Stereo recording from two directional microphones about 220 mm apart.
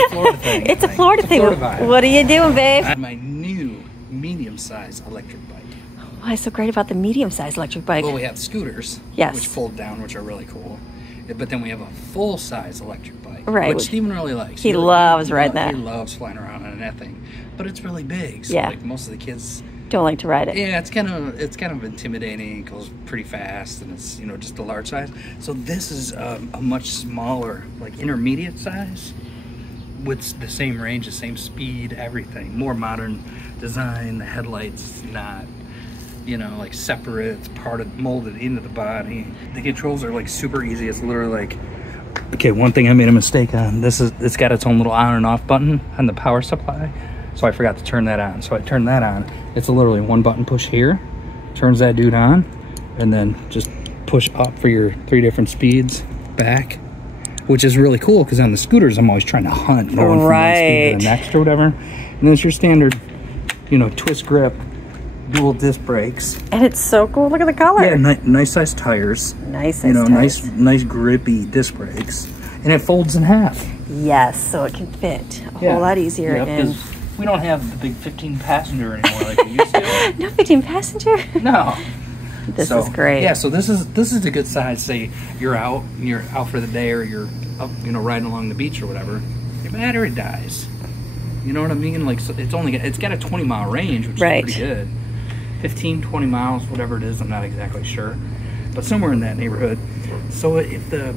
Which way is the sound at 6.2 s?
5° left (ahead or behind).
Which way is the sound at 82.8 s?
5° left (ahead or behind).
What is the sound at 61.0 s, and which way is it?
Speech, 35° left (ahead or behind).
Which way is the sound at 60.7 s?
5° right (ahead or behind).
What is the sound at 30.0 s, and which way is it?
Speech, 5° right (ahead or behind).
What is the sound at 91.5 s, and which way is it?
Speech, 5° right (ahead or behind).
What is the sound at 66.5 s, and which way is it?
Speech, centre (ahead or behind).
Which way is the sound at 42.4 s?
30° left (ahead or behind).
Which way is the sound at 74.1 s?
5° right (ahead or behind).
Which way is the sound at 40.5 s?
Centre (ahead or behind).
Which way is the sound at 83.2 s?
20° right (ahead or behind).